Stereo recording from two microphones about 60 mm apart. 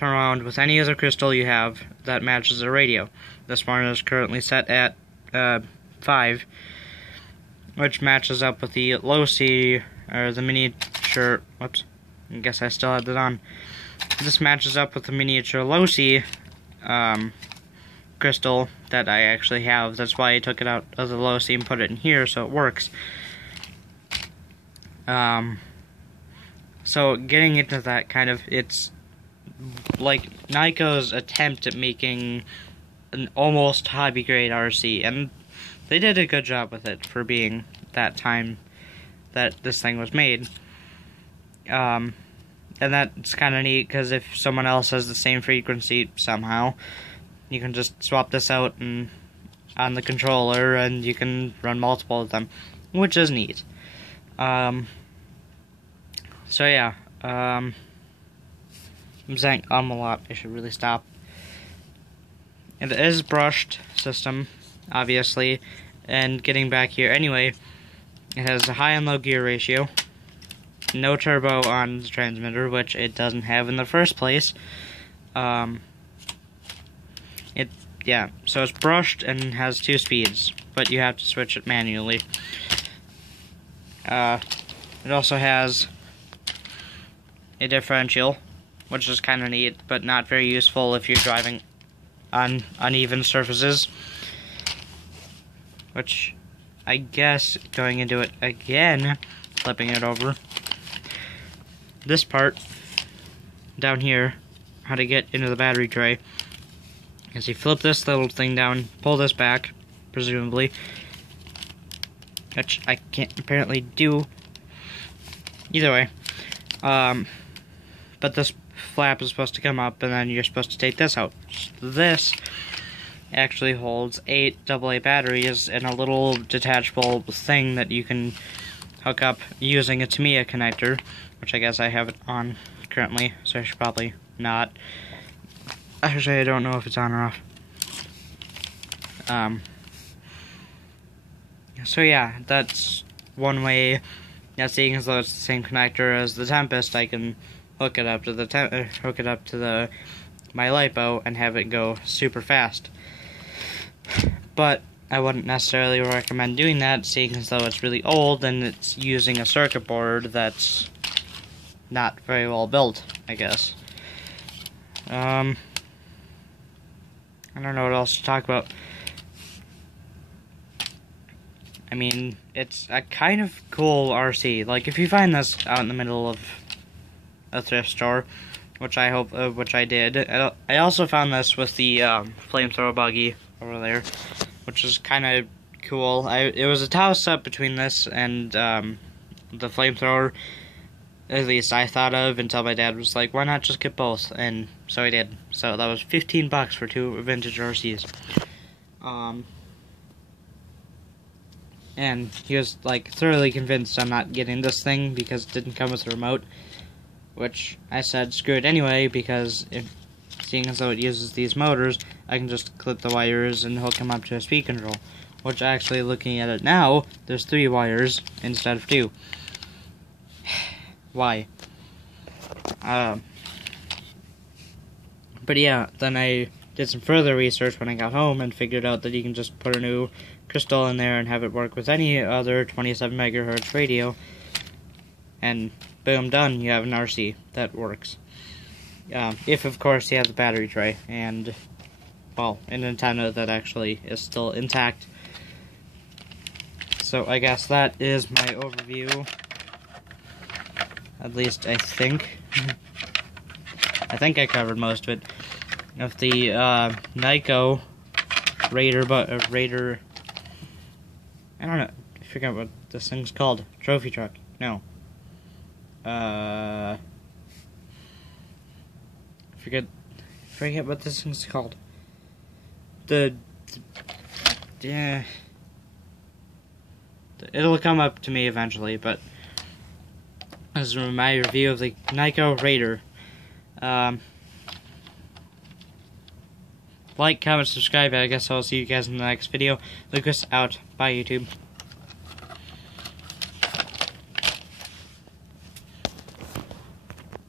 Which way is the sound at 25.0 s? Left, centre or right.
Left.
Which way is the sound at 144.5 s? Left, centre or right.
Left.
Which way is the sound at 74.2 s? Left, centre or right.
Left.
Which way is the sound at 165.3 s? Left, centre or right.
Left.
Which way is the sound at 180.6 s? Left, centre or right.
Left.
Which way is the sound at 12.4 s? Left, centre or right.
Left.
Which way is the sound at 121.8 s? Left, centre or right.
Left.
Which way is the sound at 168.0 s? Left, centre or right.
Left.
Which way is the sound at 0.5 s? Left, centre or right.
Centre.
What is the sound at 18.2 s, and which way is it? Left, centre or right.
Speech, centre.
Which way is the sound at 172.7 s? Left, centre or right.
Left.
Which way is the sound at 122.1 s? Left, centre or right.
Left.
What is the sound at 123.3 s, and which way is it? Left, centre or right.
Speech, left.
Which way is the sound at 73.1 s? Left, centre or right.
Left.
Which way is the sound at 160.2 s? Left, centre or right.
Left.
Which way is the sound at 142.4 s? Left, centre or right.
Left.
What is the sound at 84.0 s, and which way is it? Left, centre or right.
Speech, left.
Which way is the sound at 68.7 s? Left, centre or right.
Centre.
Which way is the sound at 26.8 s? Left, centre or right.
Left.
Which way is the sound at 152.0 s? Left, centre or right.
Left.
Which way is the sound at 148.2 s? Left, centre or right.
Left.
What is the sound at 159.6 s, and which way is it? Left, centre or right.
Speech, left.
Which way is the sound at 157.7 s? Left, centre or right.
Left.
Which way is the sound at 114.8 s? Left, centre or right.
Centre.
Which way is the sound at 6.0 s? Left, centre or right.
Left.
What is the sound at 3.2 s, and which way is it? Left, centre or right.
Speech, left.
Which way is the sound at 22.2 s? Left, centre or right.
Left.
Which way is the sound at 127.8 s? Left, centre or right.
Left.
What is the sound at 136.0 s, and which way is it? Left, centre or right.
Speech, centre.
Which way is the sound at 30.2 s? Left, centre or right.
Left.